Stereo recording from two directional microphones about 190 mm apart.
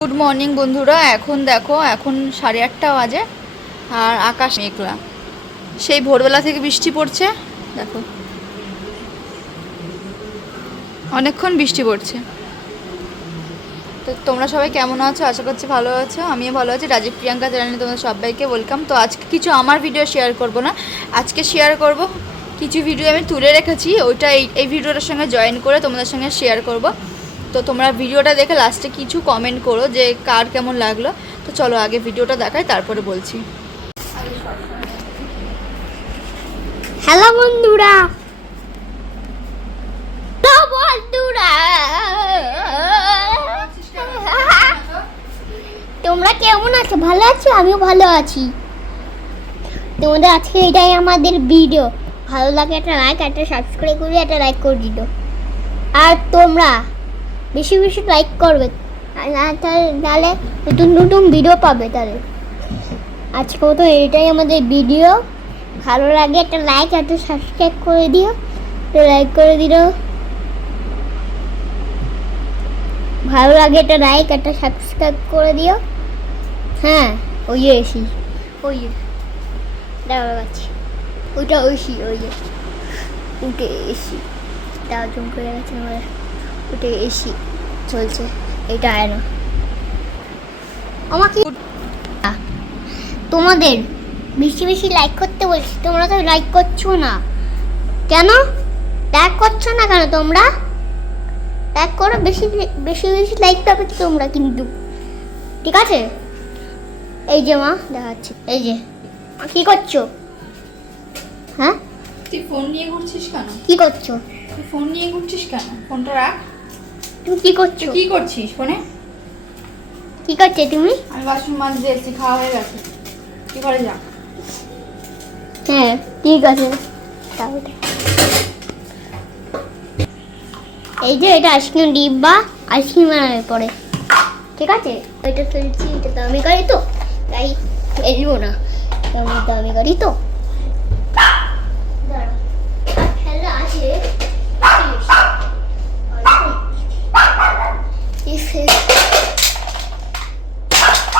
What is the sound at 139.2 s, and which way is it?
Speech, 25° left (ahead or behind).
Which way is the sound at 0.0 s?
Centre (ahead or behind).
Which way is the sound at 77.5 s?
5° left (ahead or behind).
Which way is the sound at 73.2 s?
10° right (ahead or behind).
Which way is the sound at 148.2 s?
15° right (ahead or behind).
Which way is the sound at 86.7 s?
10° right (ahead or behind).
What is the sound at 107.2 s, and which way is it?
Speech, 10° right (ahead or behind).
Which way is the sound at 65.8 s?
10° right (ahead or behind).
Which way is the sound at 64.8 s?
20° right (ahead or behind).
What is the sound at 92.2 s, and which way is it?
A child's voice, 5° left (ahead or behind).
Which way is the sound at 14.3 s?
5° right (ahead or behind).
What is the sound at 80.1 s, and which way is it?
A woman's voice, 10° left (ahead or behind).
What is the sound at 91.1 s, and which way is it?
Speech, 15° right (ahead or behind).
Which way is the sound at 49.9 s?
15° right (ahead or behind).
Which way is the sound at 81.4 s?
20° left (ahead or behind).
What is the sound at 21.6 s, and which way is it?
A woman's voice, 5° right (ahead or behind).